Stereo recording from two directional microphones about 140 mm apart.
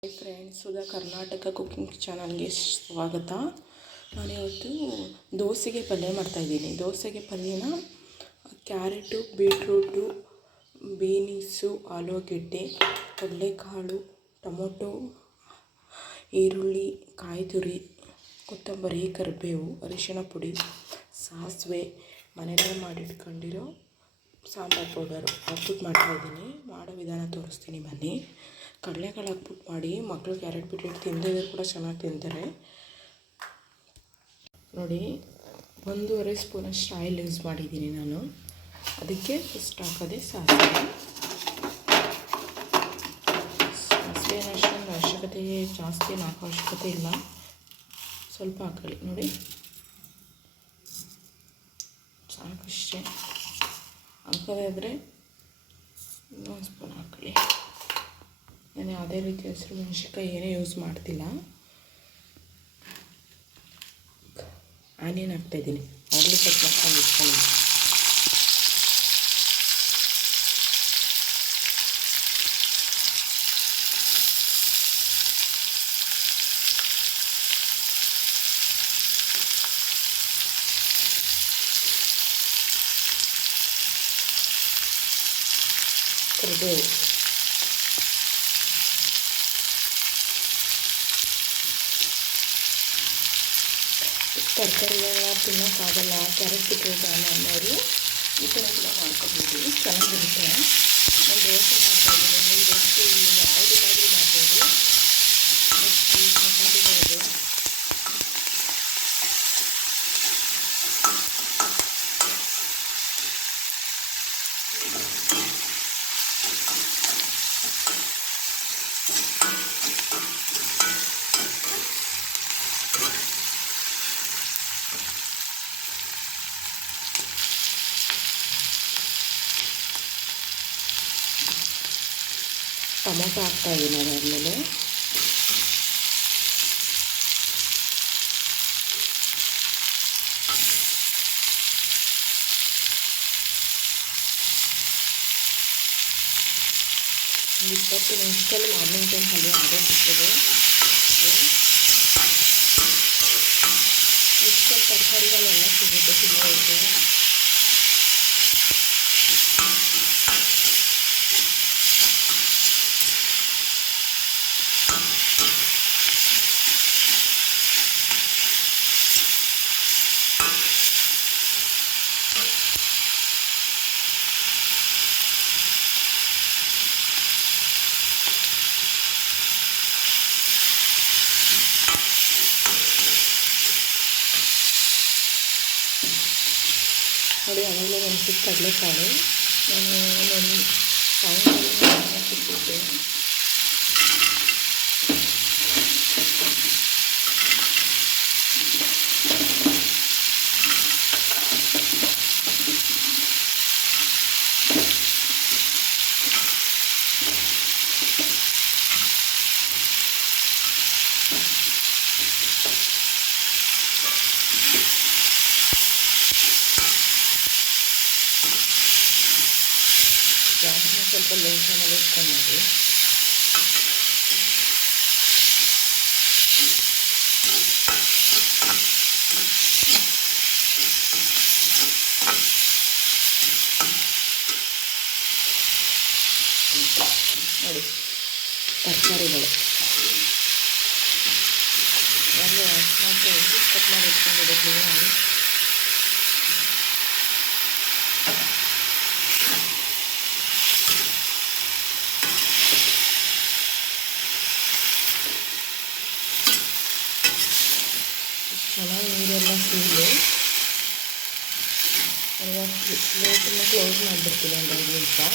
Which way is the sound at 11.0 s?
15° left (ahead or behind).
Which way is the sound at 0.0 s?
10° left (ahead or behind).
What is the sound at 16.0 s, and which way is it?
Speech, 10° left (ahead or behind).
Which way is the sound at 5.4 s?
15° left (ahead or behind).